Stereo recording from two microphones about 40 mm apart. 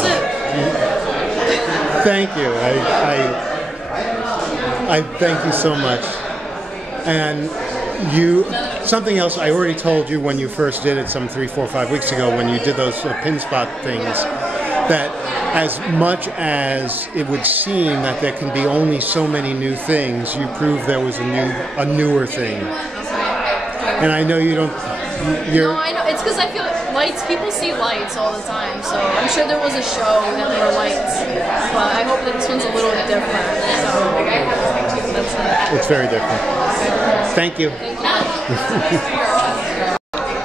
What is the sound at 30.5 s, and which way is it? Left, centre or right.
Speech, centre.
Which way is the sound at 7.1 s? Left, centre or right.
Right.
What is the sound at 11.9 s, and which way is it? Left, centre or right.
A man's voice, right.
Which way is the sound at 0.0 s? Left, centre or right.
Centre.